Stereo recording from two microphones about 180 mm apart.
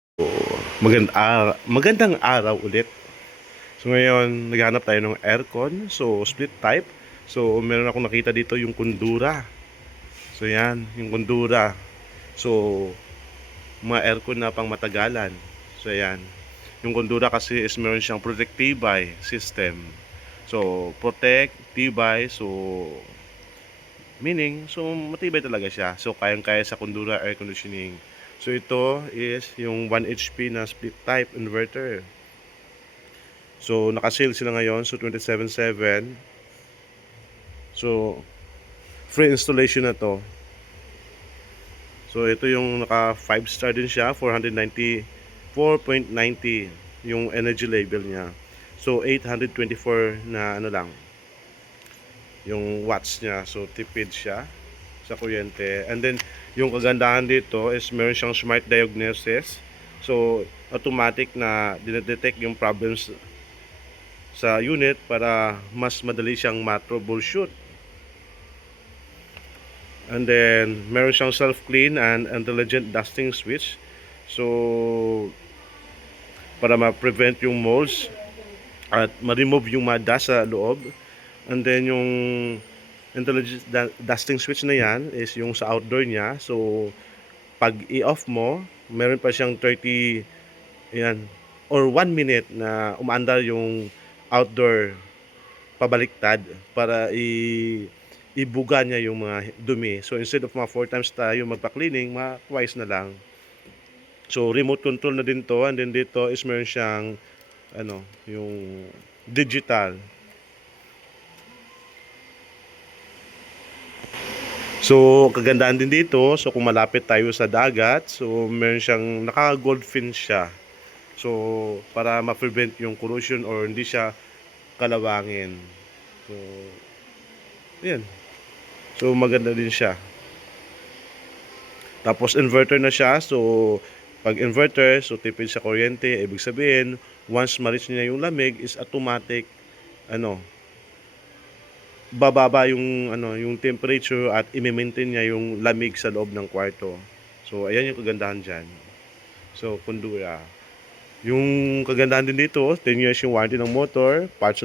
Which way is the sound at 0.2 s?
10° right (ahead or behind).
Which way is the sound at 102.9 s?
5° left (ahead or behind).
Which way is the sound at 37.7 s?
25° left (ahead or behind).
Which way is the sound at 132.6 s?
5° left (ahead or behind).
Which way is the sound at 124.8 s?
20° left (ahead or behind).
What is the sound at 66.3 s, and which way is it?
Speech, 10° left (ahead or behind).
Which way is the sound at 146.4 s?
10° left (ahead or behind).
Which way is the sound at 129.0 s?
5° right (ahead or behind).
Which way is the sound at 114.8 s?
5° left (ahead or behind).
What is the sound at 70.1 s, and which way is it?
A man's voice, 10° left (ahead or behind).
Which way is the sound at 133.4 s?
20° right (ahead or behind).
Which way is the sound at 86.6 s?
Centre (ahead or behind).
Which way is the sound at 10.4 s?
5° left (ahead or behind).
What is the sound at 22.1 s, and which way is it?
Speech, 5° left (ahead or behind).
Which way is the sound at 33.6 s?
10° left (ahead or behind).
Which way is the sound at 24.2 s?
5° left (ahead or behind).